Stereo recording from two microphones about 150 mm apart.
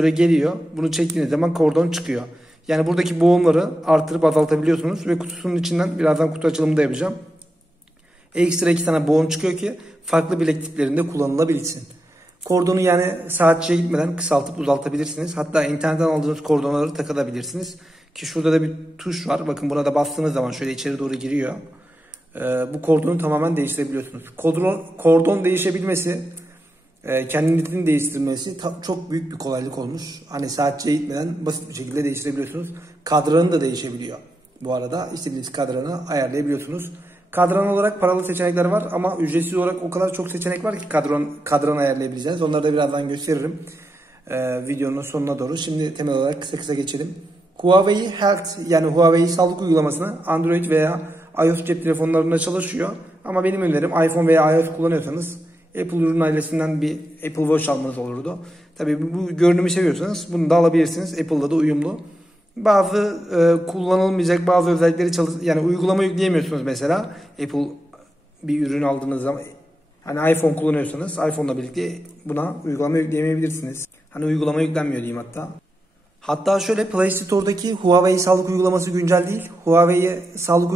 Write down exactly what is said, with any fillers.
geliyor. Bunu çektiğiniz zaman kordon çıkıyor. Yani buradaki boğumları artırıp azaltabiliyorsunuz ve kutusunun içinden birazdan kutu açılımı da yapacağım. Ekstra iki tane boğum çıkıyor ki farklı bilek tiplerinde kullanılabilsin. Kordonu yani saatçiye gitmeden kısaltıp uzaltabilirsiniz. Hatta internetten aldığınız kordonları takabilirsiniz. Ki şurada da bir tuş var. Bakın buna da bastığınız zaman şöyle içeri doğru giriyor. Ee, bu kordonu tamamen değiştirebiliyorsunuz. Kordon, kordon değişebilmesi, e, kendinizin değiştirmesi çok büyük bir kolaylık olmuş. Hani saatçiye gitmeden basit bir şekilde değiştirebiliyorsunuz. Kadranı da değişebiliyor. Bu arada istediğiniz kadranı ayarlayabiliyorsunuz. Kadran olarak paralı seçenekler var ama ücretsiz olarak o kadar çok seçenek var ki kadran, kadran ayarlayabileceğiz. Onları da birazdan gösteririm ee, videonun sonuna doğru. Şimdi temel olarak kısa kısa geçelim. Huawei Health yani Huawei sağlık uygulamasını Android veya iOS cep telefonlarında çalışıyor. Ama benim önerim iPhone veya iOS kullanıyorsanız Apple ürün ailesinden bir Apple Watch almanız olurdu. Tabii bu görünümü seviyorsanız bunu da alabilirsiniz. Apple'da da uyumlu. Bazı e, kullanılmayacak bazı özellikleri çalış yani uygulama yükleyemiyorsunuz mesela. Apple bir ürün aldığınız zaman hani iPhone kullanıyorsanız iPhone'la birlikte buna uygulama yükleyemeyebilirsiniz. Hani uygulama yüklenmiyor diyeyim hatta. Hatta şöyle Play Store'daki Huawei sağlık uygulaması güncel değil. Huawei sağlık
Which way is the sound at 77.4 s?
25° right (ahead or behind).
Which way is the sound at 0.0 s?
5° right (ahead or behind).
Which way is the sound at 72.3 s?
15° left (ahead or behind).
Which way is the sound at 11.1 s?
20° right (ahead or behind).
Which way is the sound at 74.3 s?
Centre (ahead or behind).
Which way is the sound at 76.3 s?
Centre (ahead or behind).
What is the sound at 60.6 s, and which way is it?
A man's voice, centre (ahead or behind).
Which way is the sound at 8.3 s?
5° right (ahead or behind).